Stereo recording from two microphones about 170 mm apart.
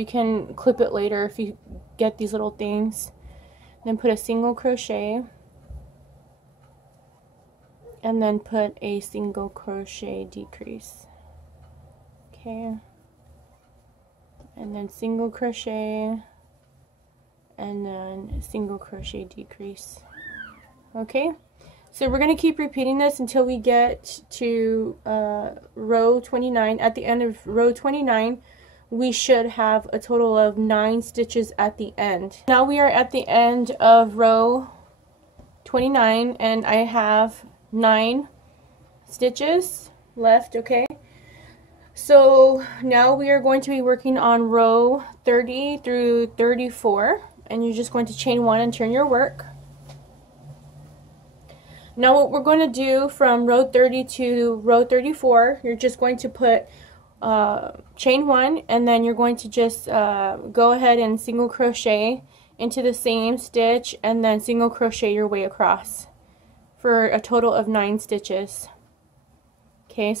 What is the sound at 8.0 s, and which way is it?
Speech, 40° right (ahead or behind).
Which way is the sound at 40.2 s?
55° right (ahead or behind).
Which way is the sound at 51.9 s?
40° right (ahead or behind).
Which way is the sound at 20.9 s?
45° right (ahead or behind).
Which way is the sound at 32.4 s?
30° right (ahead or behind).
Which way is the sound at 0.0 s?
30° right (ahead or behind).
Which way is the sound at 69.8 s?
40° right (ahead or behind).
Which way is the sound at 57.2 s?
40° right (ahead or behind).